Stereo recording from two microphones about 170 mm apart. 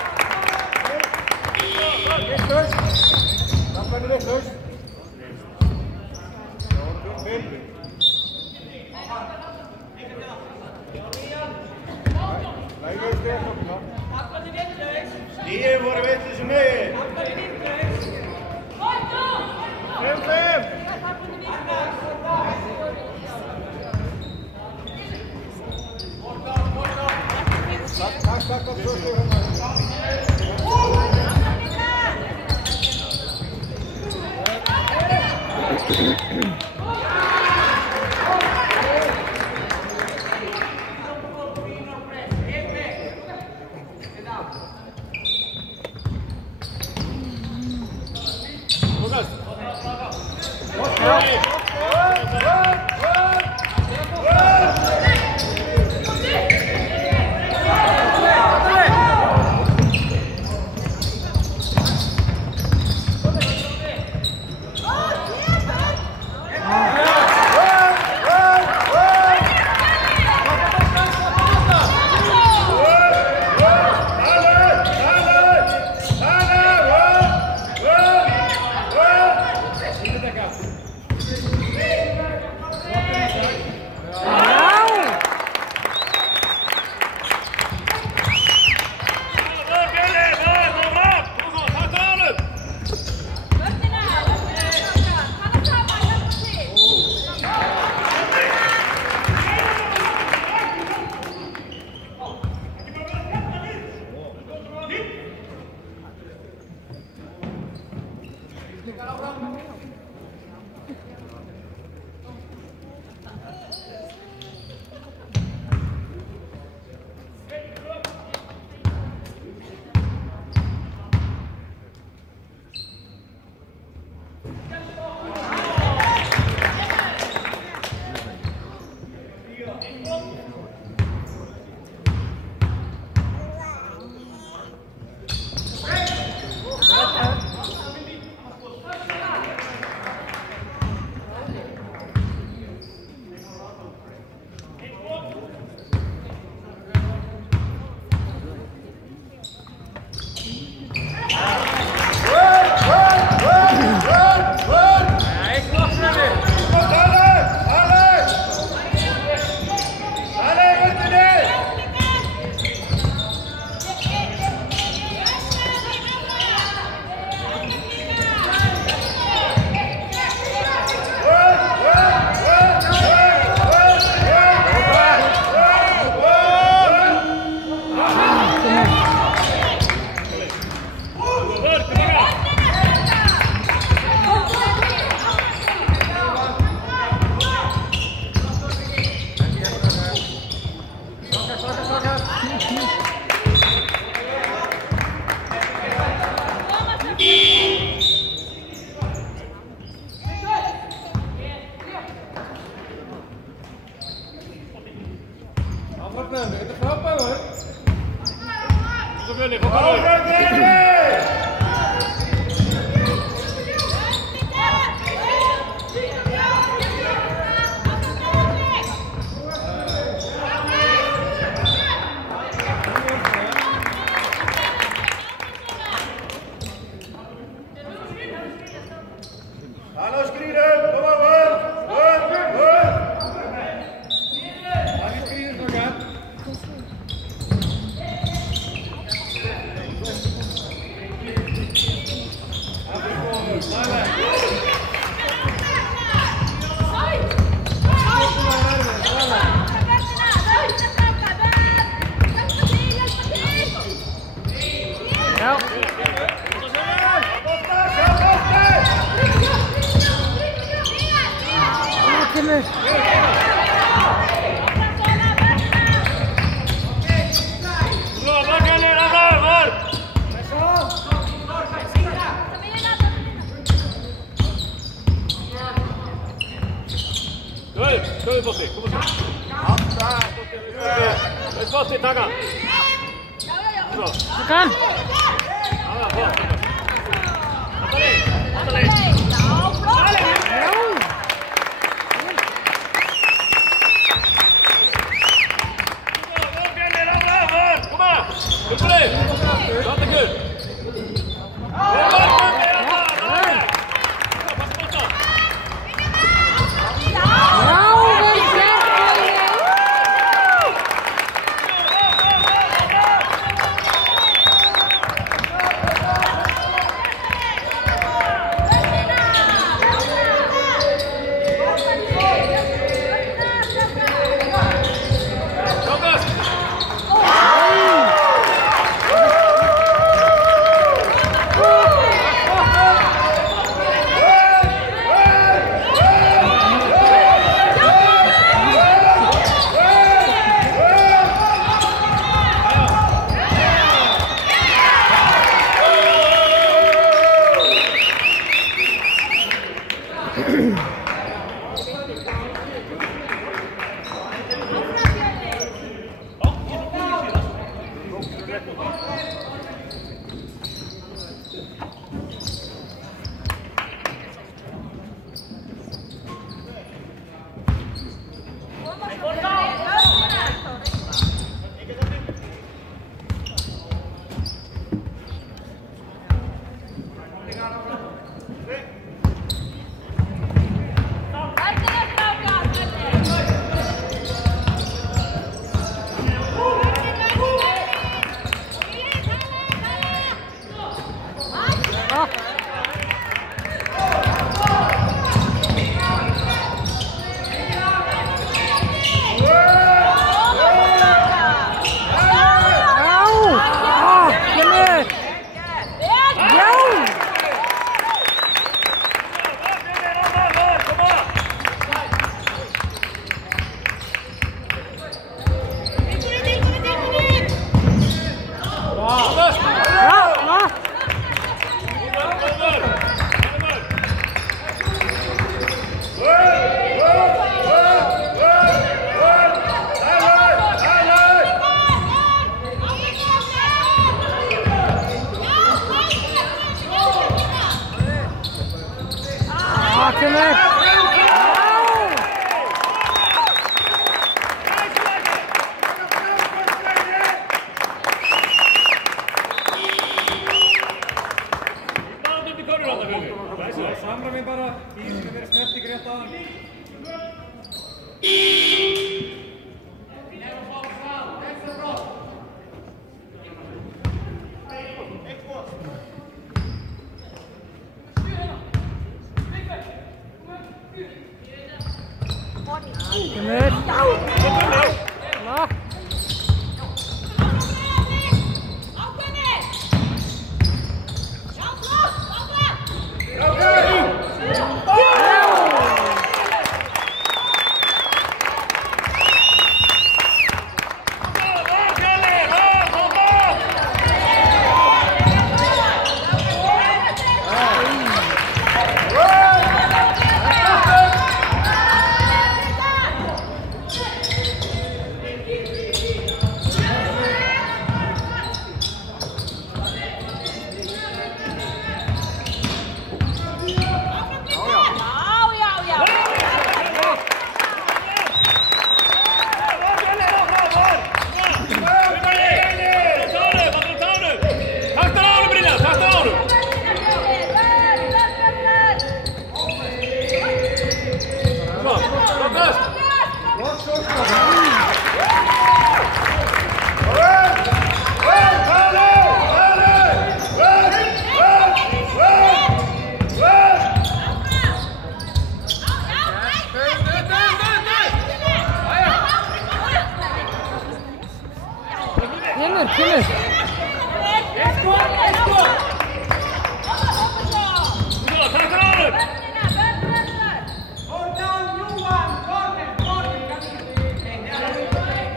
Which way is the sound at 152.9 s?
15° right (ahead or behind).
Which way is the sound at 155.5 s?
10° right (ahead or behind).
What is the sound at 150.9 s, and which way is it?
Basketball bounce, centre (ahead or behind).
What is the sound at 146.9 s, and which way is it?
Basketball bounce, 5° right (ahead or behind).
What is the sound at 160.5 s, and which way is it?
Basketball bounce, 60° right (ahead or behind).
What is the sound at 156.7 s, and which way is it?
Basketball bounce, 50° right (ahead or behind).